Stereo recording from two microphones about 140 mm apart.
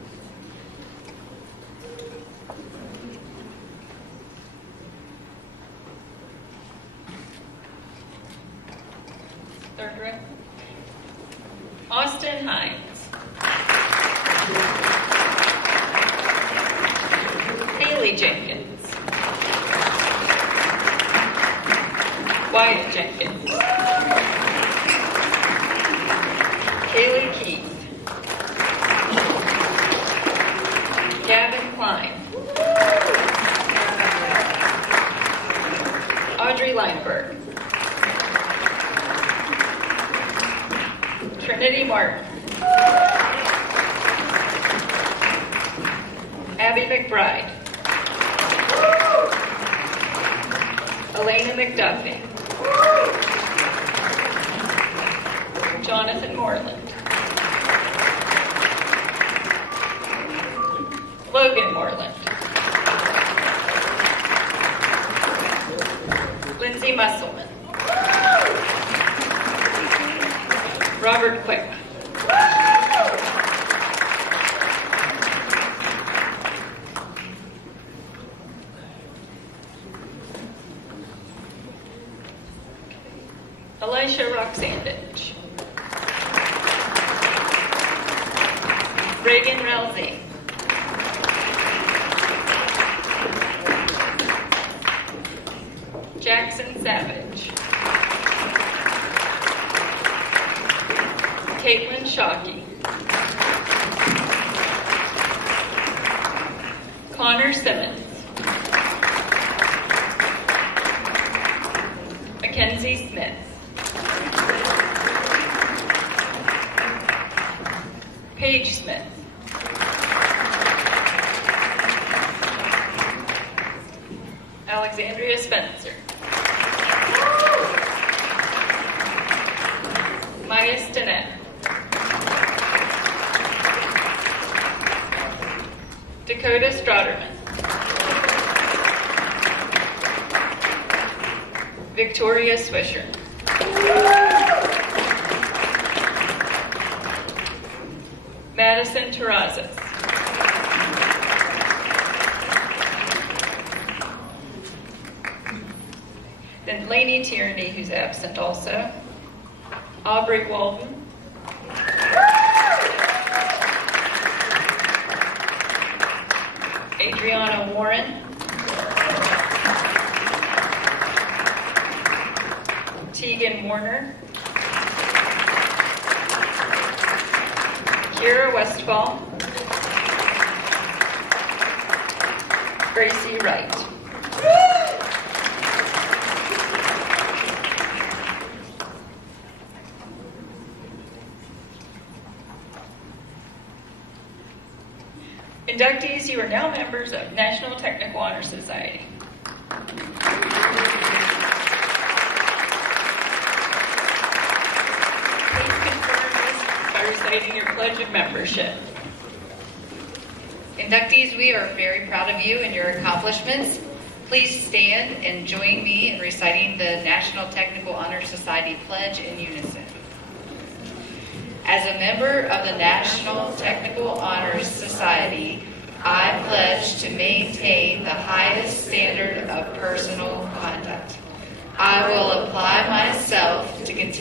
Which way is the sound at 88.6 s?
10° right (ahead or behind).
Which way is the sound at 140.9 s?
15° right (ahead or behind).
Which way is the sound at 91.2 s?
10° left (ahead or behind).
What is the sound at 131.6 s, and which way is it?
Applause, 10° left (ahead or behind).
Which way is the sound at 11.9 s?
15° right (ahead or behind).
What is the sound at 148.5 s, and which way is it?
Applause, 15° right (ahead or behind).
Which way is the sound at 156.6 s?
15° right (ahead or behind).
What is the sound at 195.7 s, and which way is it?
A woman's voice, 10° right (ahead or behind).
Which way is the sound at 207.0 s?
15° right (ahead or behind).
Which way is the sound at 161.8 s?
10° right (ahead or behind).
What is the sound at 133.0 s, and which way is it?
Applause, 15° right (ahead or behind).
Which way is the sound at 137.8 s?
15° right (ahead or behind).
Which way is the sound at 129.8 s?
15° right (ahead or behind).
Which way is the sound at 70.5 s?
15° right (ahead or behind).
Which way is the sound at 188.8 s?
15° right (ahead or behind).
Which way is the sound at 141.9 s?
15° right (ahead or behind).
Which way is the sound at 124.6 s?
10° right (ahead or behind).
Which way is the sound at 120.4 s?
10° right (ahead or behind).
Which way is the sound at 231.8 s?
15° right (ahead or behind).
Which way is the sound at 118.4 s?
15° right (ahead or behind).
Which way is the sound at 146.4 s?
15° right (ahead or behind).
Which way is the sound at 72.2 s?
15° right (ahead or behind).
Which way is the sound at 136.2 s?
15° right (ahead or behind).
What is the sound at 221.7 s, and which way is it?
A woman's voice, 15° right (ahead or behind).